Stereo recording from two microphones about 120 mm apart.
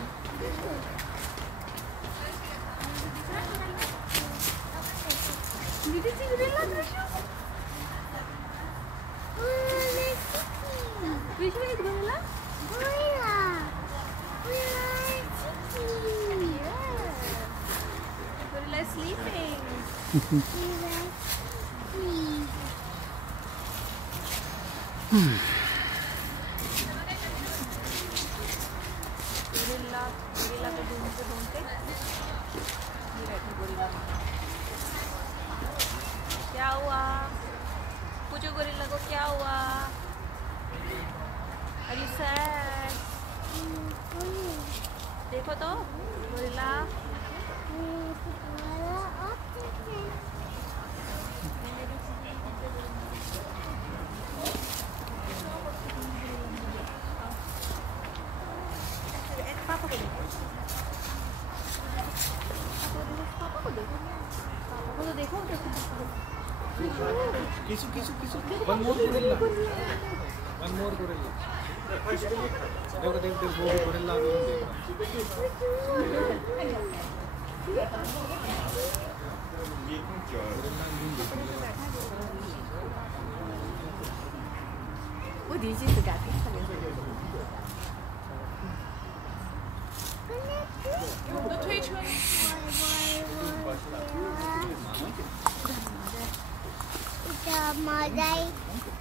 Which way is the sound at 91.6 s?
10° right (ahead or behind).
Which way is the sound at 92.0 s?
20° right (ahead or behind).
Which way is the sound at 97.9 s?
10° right (ahead or behind).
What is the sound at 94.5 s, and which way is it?
Speech, 20° right (ahead or behind).